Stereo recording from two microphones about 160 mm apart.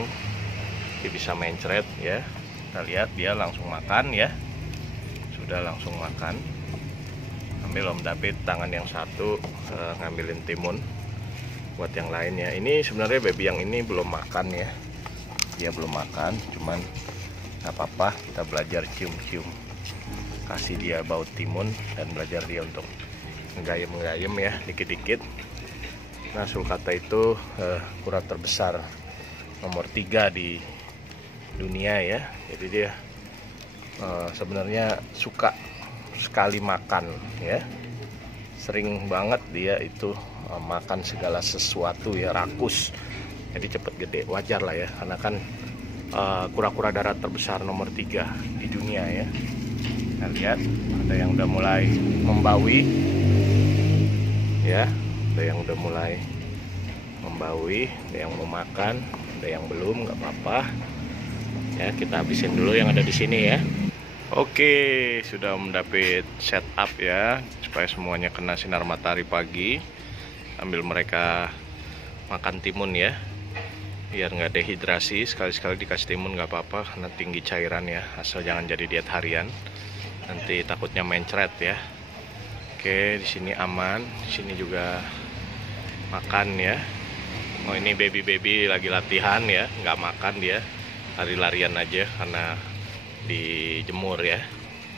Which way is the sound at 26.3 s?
15° left (ahead or behind).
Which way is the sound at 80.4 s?
Centre (ahead or behind).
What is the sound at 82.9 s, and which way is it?
Speech, centre (ahead or behind).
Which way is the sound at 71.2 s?
Centre (ahead or behind).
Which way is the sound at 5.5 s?
10° left (ahead or behind).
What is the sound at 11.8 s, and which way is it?
Speech, 5° left (ahead or behind).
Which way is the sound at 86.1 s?
Centre (ahead or behind).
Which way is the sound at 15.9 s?
20° left (ahead or behind).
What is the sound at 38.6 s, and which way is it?
Speech, 15° left (ahead or behind).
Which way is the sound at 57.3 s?
10° left (ahead or behind).